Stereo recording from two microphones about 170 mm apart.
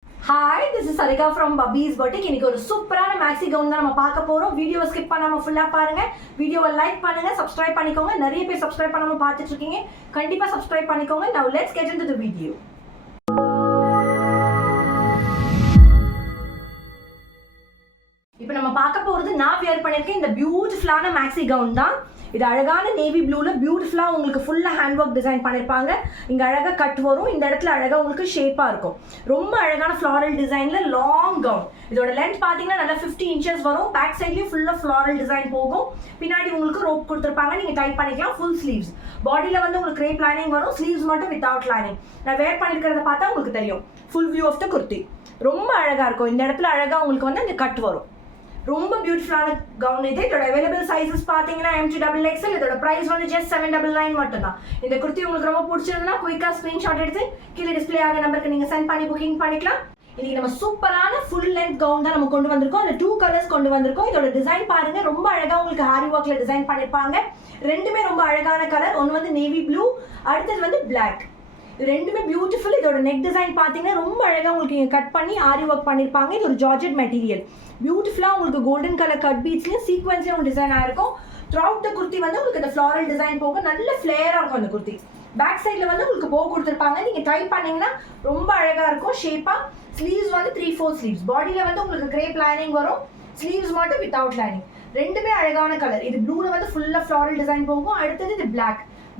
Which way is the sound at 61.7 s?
35° left (ahead or behind).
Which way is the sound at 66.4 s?
25° left (ahead or behind).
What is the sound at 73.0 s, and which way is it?
A woman's voice, 40° left (ahead or behind).